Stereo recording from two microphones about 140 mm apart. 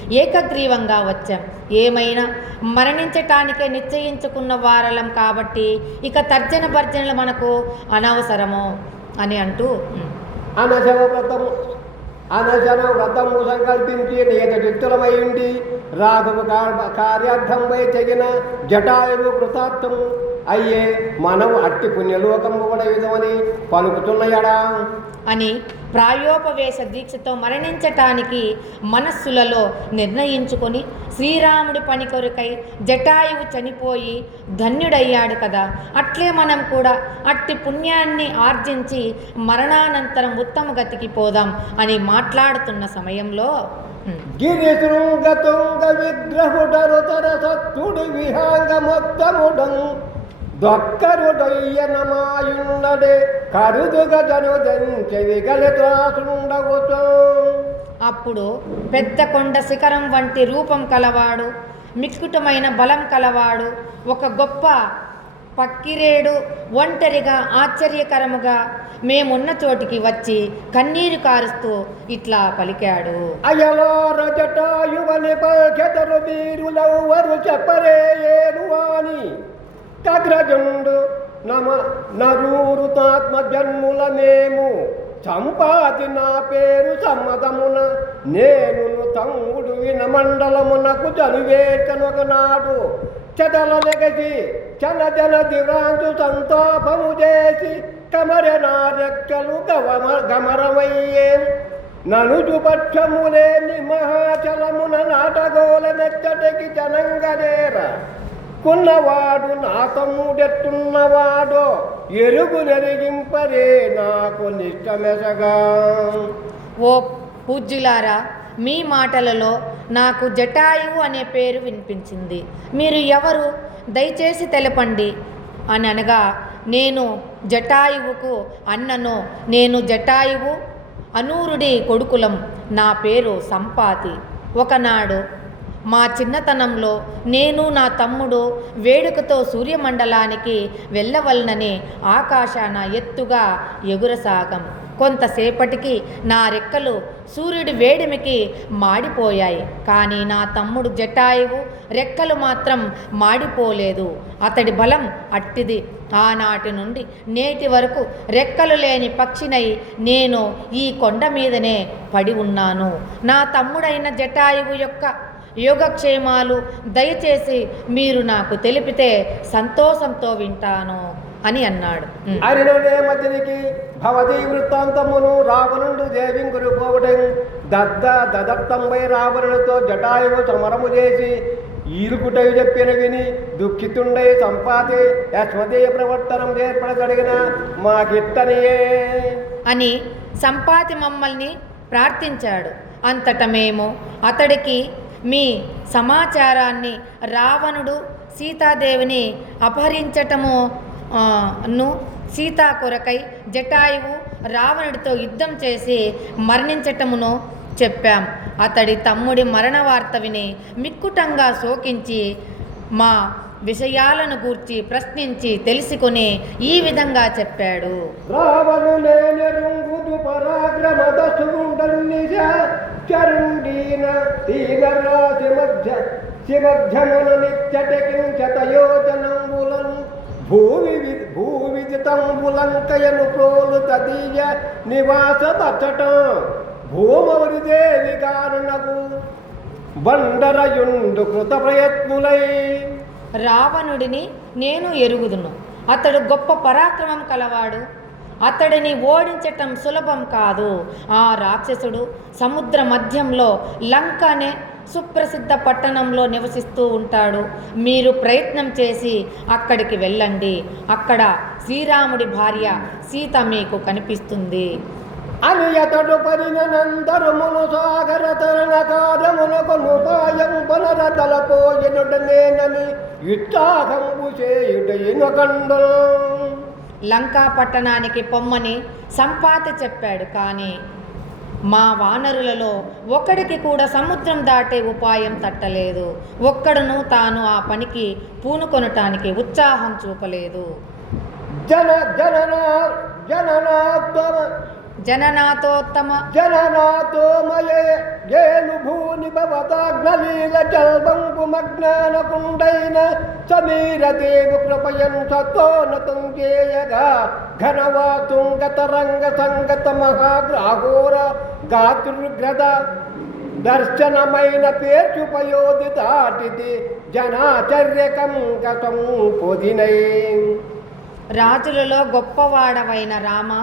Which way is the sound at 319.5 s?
65° left (ahead or behind).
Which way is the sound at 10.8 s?
55° left (ahead or behind).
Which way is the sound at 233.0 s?
60° left (ahead or behind).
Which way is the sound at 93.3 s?
60° left (ahead or behind).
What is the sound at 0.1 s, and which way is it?
A woman's voice, 55° left (ahead or behind).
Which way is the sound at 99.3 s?
60° left (ahead or behind).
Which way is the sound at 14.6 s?
55° left (ahead or behind).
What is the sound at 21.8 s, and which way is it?
A woman's voice, 45° left (ahead or behind).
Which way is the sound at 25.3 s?
55° left (ahead or behind).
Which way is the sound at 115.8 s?
30° left (ahead or behind).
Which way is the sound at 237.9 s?
60° left (ahead or behind).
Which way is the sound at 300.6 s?
60° left (ahead or behind).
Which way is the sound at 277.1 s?
55° left (ahead or behind).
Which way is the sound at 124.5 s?
60° left (ahead or behind).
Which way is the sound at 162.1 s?
55° left (ahead or behind).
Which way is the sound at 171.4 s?
70° left (ahead or behind).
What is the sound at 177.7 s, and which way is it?
A woman's voice, 55° left (ahead or behind).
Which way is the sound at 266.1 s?
60° left (ahead or behind).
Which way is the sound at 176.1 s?
55° left (ahead or behind).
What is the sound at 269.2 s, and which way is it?
A woman's voice, 55° left (ahead or behind).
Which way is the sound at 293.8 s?
65° left (ahead or behind).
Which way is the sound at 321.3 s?
60° left (ahead or behind).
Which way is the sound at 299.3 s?
65° left (ahead or behind).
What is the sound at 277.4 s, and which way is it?
A man's voice, 55° left (ahead or behind).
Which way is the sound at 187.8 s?
65° left (ahead or behind).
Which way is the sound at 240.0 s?
50° left (ahead or behind).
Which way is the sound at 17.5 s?
55° left (ahead or behind).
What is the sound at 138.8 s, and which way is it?
A woman's voice, 55° left (ahead or behind).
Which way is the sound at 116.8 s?
55° left (ahead or behind).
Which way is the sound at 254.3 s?
50° left (ahead or behind).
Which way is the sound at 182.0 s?
50° left (ahead or behind).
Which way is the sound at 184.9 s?
60° left (ahead or behind).